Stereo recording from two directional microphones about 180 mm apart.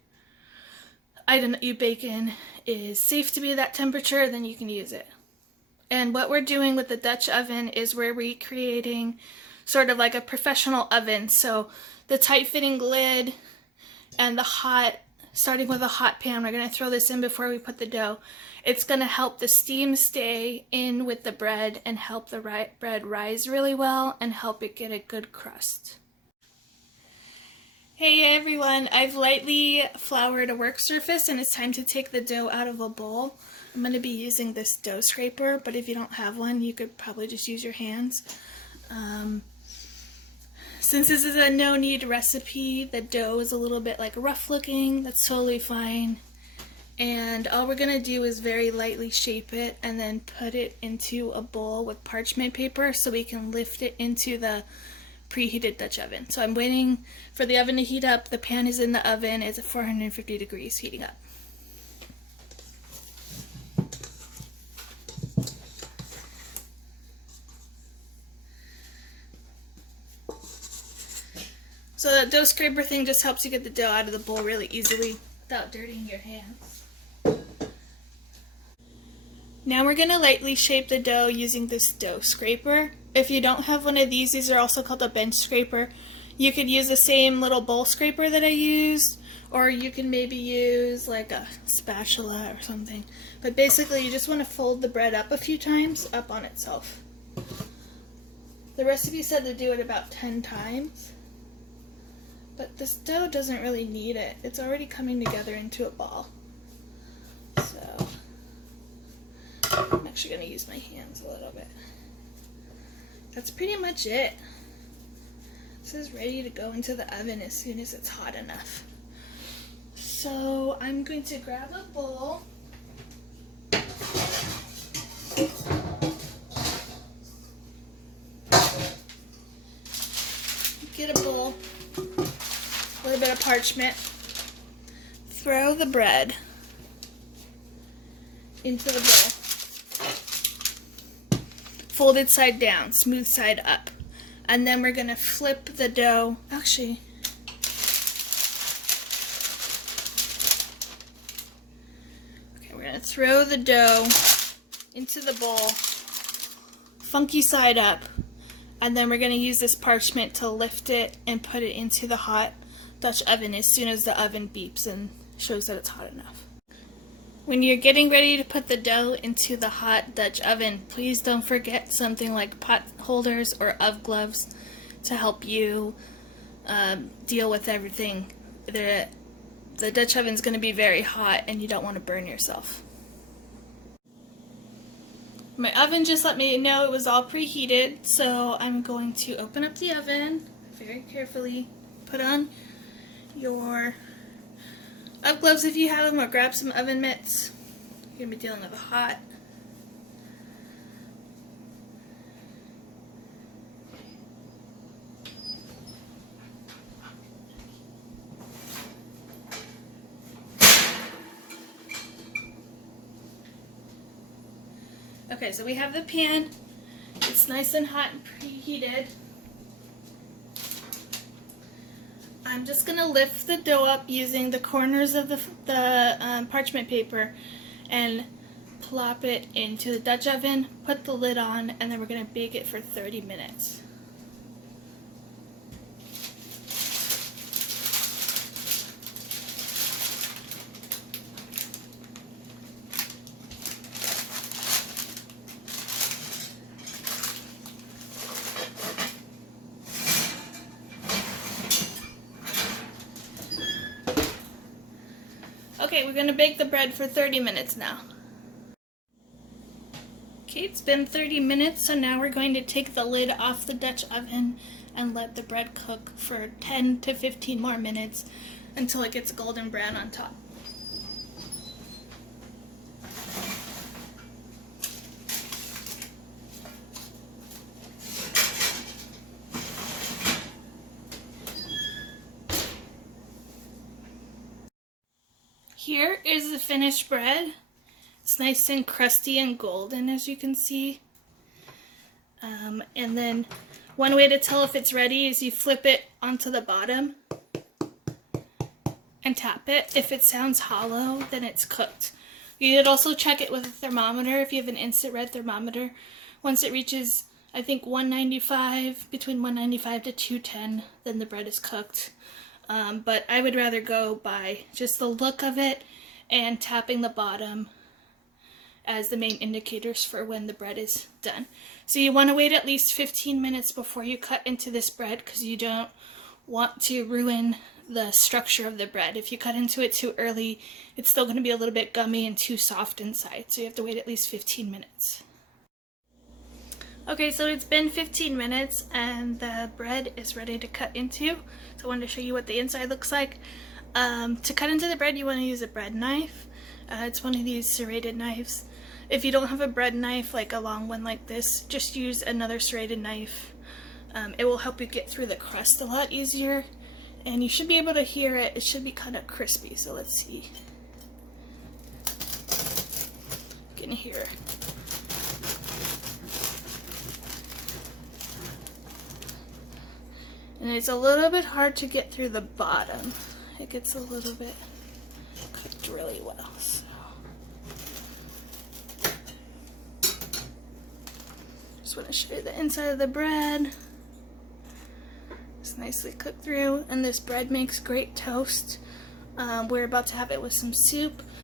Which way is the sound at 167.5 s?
45° left (ahead or behind).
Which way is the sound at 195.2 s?
60° left (ahead or behind).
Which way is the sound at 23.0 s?
10° right (ahead or behind).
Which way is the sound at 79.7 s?
40° left (ahead or behind).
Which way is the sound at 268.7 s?
70° left (ahead or behind).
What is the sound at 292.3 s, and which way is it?
Speech, 50° right (ahead or behind).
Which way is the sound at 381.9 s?
20° left (ahead or behind).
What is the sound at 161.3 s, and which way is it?
A woman's voice, 40° left (ahead or behind).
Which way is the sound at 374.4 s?
25° left (ahead or behind).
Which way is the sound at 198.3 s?
65° left (ahead or behind).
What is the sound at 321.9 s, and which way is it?
Speech, 45° right (ahead or behind).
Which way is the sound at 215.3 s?
50° left (ahead or behind).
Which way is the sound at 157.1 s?
35° left (ahead or behind).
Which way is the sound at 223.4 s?
40° right (ahead or behind).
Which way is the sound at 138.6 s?
75° left (ahead or behind).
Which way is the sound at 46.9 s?
60° left (ahead or behind).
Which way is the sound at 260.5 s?
50° left (ahead or behind).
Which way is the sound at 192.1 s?
60° left (ahead or behind).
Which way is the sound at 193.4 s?
90° left.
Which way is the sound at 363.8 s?
25° left (ahead or behind).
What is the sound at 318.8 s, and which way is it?
Speech, 35° right (ahead or behind).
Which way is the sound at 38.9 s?
75° left (ahead or behind).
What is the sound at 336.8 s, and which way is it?
A woman's voice, 10° left (ahead or behind).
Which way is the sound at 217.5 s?
10° right (ahead or behind).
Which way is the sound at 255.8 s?
40° right (ahead or behind).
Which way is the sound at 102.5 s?
70° left (ahead or behind).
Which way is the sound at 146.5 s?
70° left (ahead or behind).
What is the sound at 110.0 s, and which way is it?
A woman's voice, 60° left (ahead or behind).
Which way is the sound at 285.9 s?
25° right (ahead or behind).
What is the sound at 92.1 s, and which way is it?
A woman's voice, 45° left (ahead or behind).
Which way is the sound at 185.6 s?
35° left (ahead or behind).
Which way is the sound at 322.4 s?
40° right (ahead or behind).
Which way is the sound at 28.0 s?
35° left (ahead or behind).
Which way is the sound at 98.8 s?
55° left (ahead or behind).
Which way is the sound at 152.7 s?
60° left (ahead or behind).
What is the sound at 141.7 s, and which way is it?
Speech, 50° left (ahead or behind).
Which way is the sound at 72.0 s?
85° left.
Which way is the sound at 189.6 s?
90° left.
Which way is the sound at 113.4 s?
65° left (ahead or behind).